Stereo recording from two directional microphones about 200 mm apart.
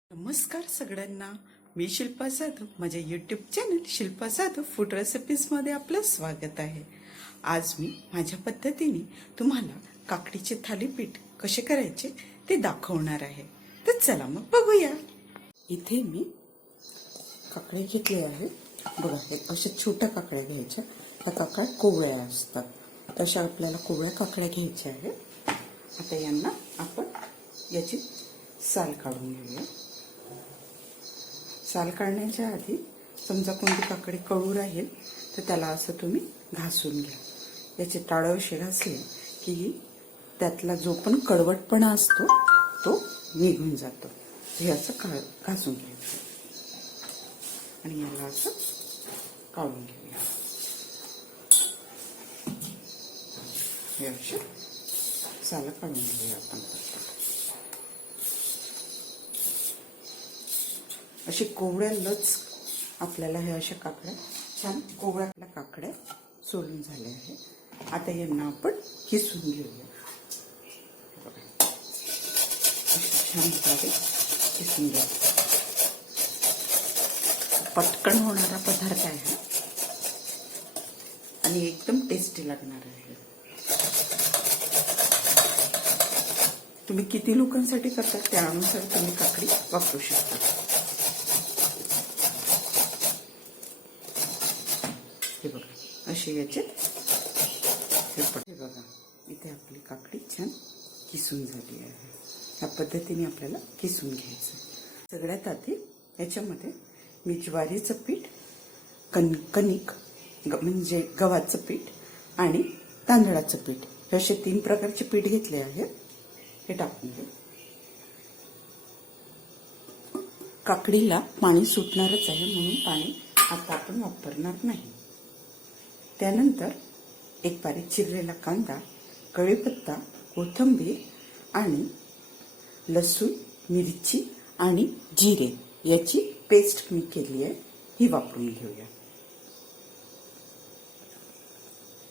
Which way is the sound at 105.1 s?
15° left (ahead or behind).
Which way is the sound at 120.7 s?
20° left (ahead or behind).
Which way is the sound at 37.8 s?
10° left (ahead or behind).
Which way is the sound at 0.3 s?
Centre (ahead or behind).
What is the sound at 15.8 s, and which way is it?
A woman's voice, 30° left (ahead or behind).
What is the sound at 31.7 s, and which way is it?
A woman's voice, 10° left (ahead or behind).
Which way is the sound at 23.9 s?
25° left (ahead or behind).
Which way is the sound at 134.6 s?
20° left (ahead or behind).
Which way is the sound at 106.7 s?
10° left (ahead or behind).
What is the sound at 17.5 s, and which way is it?
Speech, 25° left (ahead or behind).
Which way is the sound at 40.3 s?
10° left (ahead or behind).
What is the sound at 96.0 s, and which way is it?
Speech, centre (ahead or behind).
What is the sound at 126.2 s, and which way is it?
A woman's voice, 10° left (ahead or behind).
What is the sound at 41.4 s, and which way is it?
Speech, 25° left (ahead or behind).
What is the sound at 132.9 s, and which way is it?
A woman's voice, 10° left (ahead or behind).